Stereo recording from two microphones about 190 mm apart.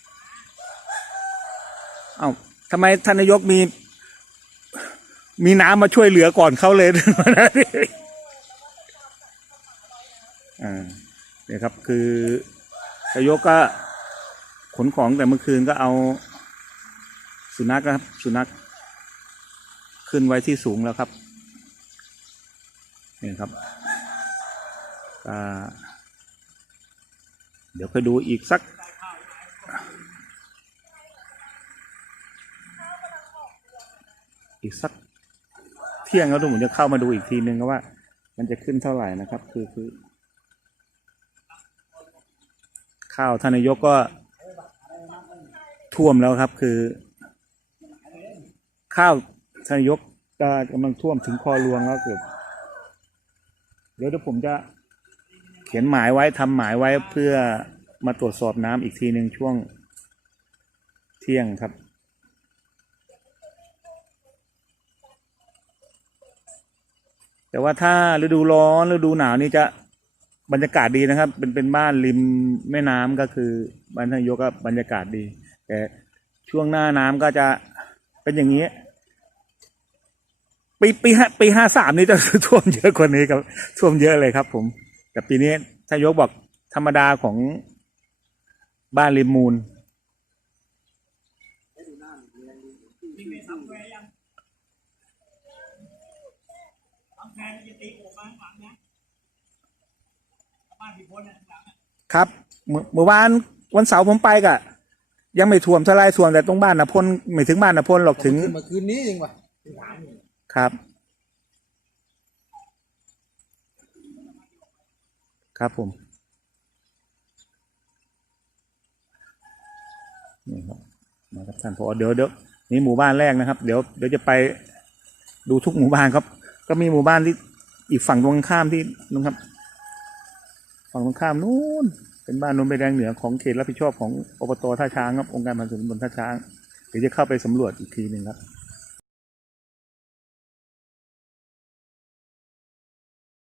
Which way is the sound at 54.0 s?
25° right (ahead or behind).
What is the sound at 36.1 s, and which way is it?
Speech, 5° right (ahead or behind).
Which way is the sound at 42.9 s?
15° right (ahead or behind).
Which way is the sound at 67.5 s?
5° right (ahead or behind).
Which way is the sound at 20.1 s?
5° right (ahead or behind).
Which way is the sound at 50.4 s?
25° right (ahead or behind).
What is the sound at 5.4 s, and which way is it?
Speech, 5° right (ahead or behind).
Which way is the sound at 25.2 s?
5° right (ahead or behind).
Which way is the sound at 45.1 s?
45° left (ahead or behind).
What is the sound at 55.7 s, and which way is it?
Speech, 15° right (ahead or behind).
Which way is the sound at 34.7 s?
10° right (ahead or behind).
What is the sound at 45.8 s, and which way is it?
Speech, 15° right (ahead or behind).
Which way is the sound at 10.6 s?
5° right (ahead or behind).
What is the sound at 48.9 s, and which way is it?
Speech, 10° right (ahead or behind).